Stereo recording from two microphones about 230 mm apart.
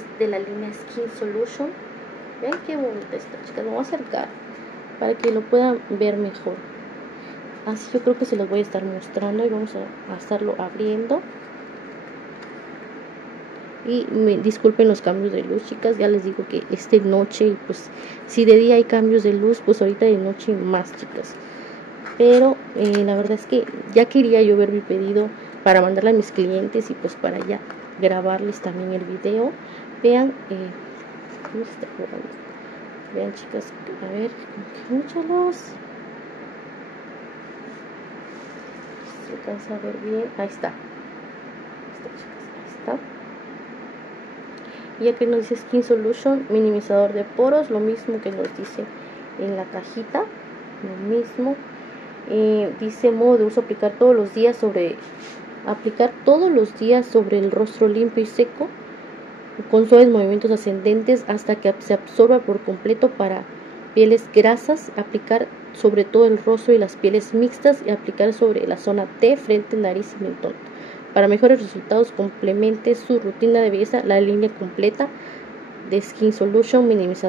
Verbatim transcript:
de la línea Skin Solution. Vean qué bonita está, chicas. Lo voy a acercar para que lo puedan ver mejor. Así yo creo que se los voy a estar mostrando y vamos a, a estarlo abriendo. Y me disculpen los cambios de luz, chicas. Ya les digo que es de noche y pues si de día hay cambios de luz, pues ahorita de noche más, chicas. Pero eh, la verdad es que ya quería yo ver mi pedido para mandarle a mis clientes y pues para ya grabarles también el video. Vean, eh, ¿cómo se está jugando? Vean, chicas, a ver, mucha luz. Se alcanza a ver bien. Ahí está. Ahí está, chicas, ahí está. Y aquí nos dice Skin Solution, minimizador de poros, lo mismo que nos dice en la cajita, lo mismo. Eh, dice modo de uso, aplicar todos los días sobre aplicar todos los días sobre el rostro limpio y seco con suaves movimientos ascendentes hasta que se absorba por completo para pieles grasas, aplicar sobre todo el rostro y las pieles mixtas y aplicar sobre la zona T, frente, nariz y mentón. Para mejores resultados, complemente su rutina de belleza la línea completa de Skin Solution minimizador.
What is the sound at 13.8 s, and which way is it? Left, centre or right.
Speech, right.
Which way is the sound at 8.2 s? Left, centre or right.
Right.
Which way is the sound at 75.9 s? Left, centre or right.
Right.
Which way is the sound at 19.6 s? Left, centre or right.
Right.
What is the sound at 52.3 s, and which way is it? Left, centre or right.
Speech, centre.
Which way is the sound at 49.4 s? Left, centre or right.
Centre.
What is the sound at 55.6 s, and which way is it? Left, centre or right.
A woman's voice, right.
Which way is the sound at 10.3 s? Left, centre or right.
Right.